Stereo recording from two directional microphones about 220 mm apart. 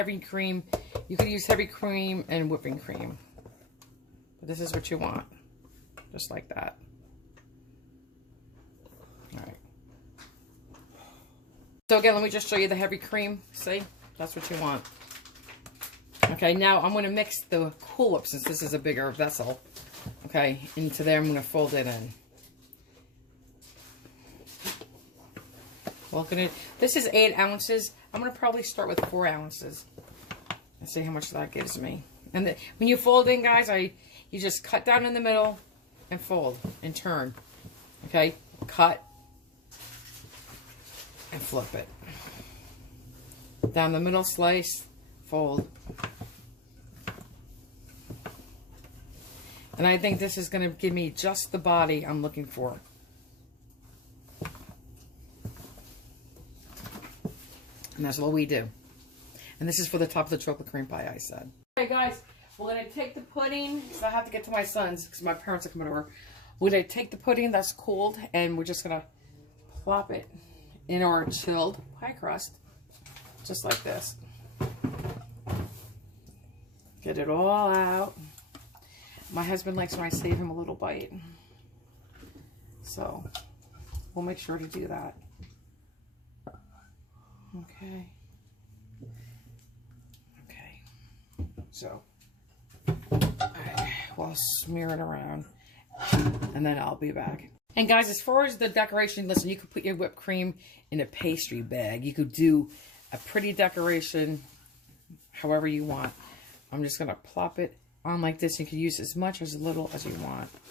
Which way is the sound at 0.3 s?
45° left (ahead or behind).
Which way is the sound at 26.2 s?
50° left (ahead or behind).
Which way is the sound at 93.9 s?
45° left (ahead or behind).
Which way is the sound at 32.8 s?
45° left (ahead or behind).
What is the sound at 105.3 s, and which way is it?
Speech, 45° left (ahead or behind).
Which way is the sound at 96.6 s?
40° left (ahead or behind).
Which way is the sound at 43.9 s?
45° left (ahead or behind).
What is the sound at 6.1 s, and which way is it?
Speech, 45° left (ahead or behind).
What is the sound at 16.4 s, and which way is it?
Speech, 50° left (ahead or behind).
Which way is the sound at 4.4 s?
45° left (ahead or behind).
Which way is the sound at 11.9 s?
45° left (ahead or behind).